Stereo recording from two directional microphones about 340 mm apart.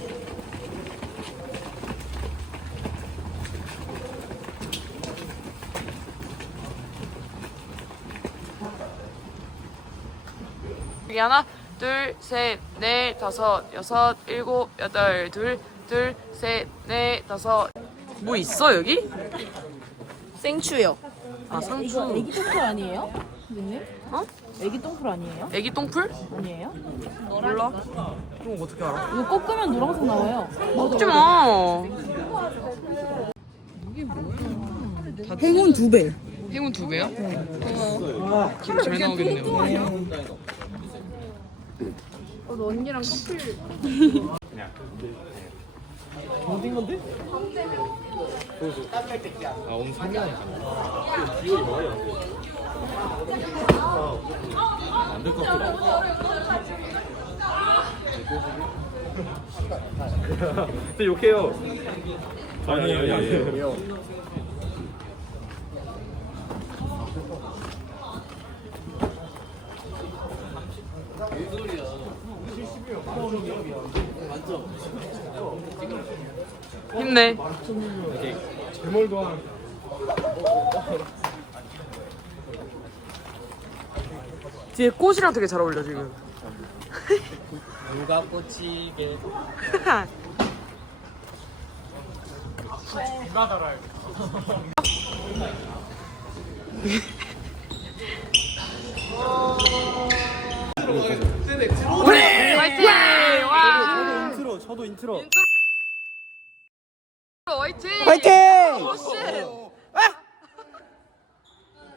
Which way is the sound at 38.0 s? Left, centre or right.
Centre.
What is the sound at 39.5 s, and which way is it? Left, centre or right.
Speech, centre.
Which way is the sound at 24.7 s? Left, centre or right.
Centre.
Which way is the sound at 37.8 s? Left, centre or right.
Centre.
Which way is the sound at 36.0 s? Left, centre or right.
Centre.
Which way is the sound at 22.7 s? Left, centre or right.
Centre.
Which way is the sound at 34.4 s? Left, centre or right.
Centre.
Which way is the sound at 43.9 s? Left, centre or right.
Centre.